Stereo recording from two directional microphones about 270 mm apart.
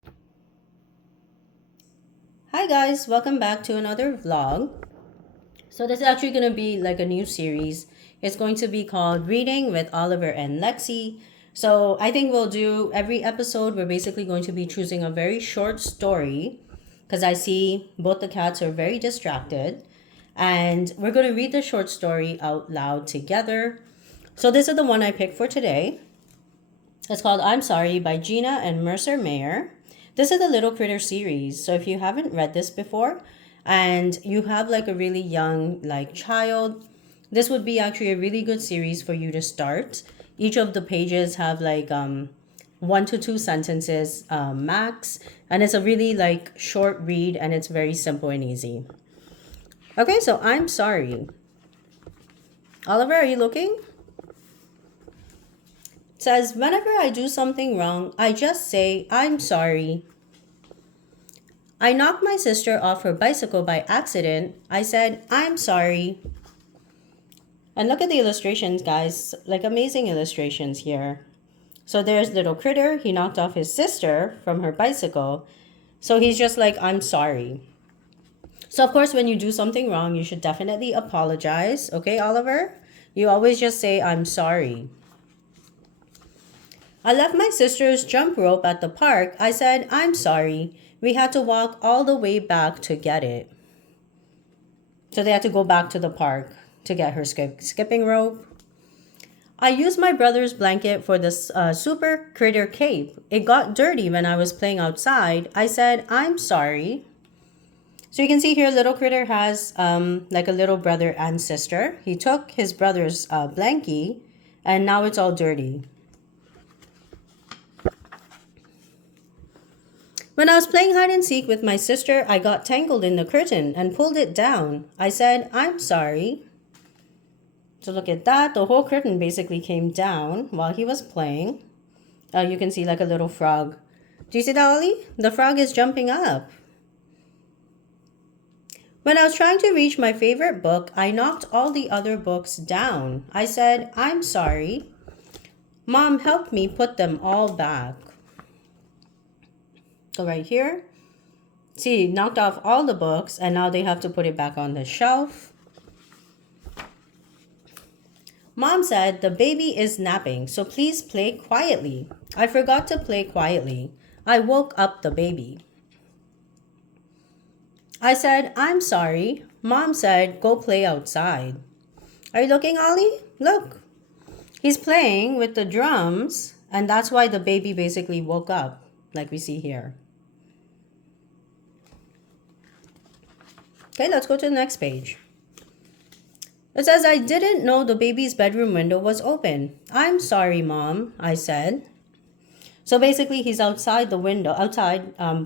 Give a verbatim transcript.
Hi guys, welcome back to another vlog. So this is actually going to be like a new series. It's going to be called Reading with Oliver and Lexi. So I think we'll do every episode. We're basically going to be choosing a very short story because I see both the cats are very distracted. And we're going to read the short story out loud together. So this is the one I picked for today. It's called I'm Sorry by Gina and Mercer Mayer. This is the Little Critter series. So if you haven't read this before and you have like a really young like child, this would be actually a really good series for you to start. Each of the pages have like um one to two sentences uh, max. And it's a really like short read and it's very simple and easy. Okay, so I'm sorry. Oliver, are you looking? It says, whenever I do something wrong, I just say, I'm sorry. I knocked my sister off her bicycle by accident. I said, I'm sorry. And look at the illustrations, guys. Like amazing illustrations here. So there's little critter. He knocked off his sister from her bicycle. So he's just like, I'm sorry. So of course, when you do something wrong, you should definitely apologize. Okay, Oliver? You always just say, I'm sorry. I left my sister's jump rope at the park. I said, I'm sorry. We had to walk all the way back to get it. So they had to go back to the park to get her skip skipping rope. I used my brother's blanket for this uh, super critter cape. It got dirty when I was playing outside. I said, I'm sorry. So you can see here, little critter has um, like a little brother and sister. He took his brother's uh, blankie and now it's all dirty. When I was playing hide and seek with my sister, I got tangled in the curtain and pulled it down. I said, I'm sorry. So look at that. The whole curtain basically came down while he was playing. Uh, you can see like a little frog. Do you see that, Ollie? The frog is jumping up. When I was trying to reach my favorite book, I knocked all the other books down. I said, I'm sorry. Mom helped me put them all back. So right here, see, knocked off all the books and now they have to put it back on the shelf. Mom said, the baby is napping, so please play quietly. I forgot to play quietly. I woke up the baby. I said, I'm sorry. Mom said, go play outside. Are you looking, Ollie? Look. He's playing with the drums and that's why the baby basically woke up, like we see here. Okay, let's go to the next page. It says, I didn't know the baby's bedroom window was open. I'm sorry, Mom, I said. So basically, he's outside the window, outside um,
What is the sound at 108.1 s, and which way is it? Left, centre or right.
Speech, left.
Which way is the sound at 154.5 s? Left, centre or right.
Left.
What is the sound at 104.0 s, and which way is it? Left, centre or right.
Speech, left.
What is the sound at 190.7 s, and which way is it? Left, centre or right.
Speech, left.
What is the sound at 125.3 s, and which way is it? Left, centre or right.
Speech, left.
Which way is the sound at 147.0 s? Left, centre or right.
Left.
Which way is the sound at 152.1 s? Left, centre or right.
Left.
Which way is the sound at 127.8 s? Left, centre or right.
Left.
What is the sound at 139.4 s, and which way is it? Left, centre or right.
Speech, left.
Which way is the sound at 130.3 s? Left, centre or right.
Left.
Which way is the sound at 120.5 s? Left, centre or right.
Left.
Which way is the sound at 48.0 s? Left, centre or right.
Left.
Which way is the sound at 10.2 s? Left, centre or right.
Centre.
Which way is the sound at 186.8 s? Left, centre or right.
Left.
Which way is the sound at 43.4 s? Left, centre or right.
Left.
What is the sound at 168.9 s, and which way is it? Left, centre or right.
Speech, left.